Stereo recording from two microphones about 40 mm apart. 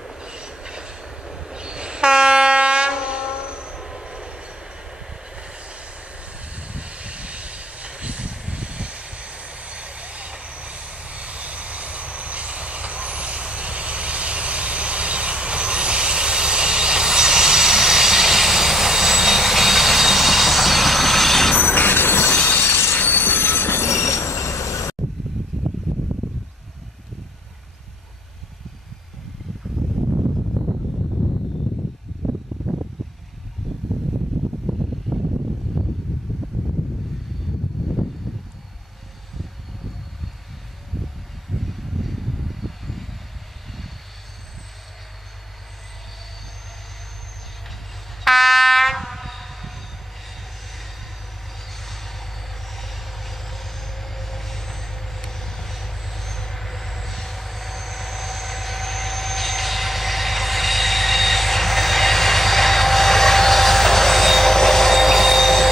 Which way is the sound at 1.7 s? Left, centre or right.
Right.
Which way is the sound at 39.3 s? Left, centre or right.
Centre.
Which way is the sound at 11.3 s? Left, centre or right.
Right.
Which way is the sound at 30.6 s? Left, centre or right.
Centre.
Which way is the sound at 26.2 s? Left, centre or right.
Centre.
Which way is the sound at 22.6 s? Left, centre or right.
Left.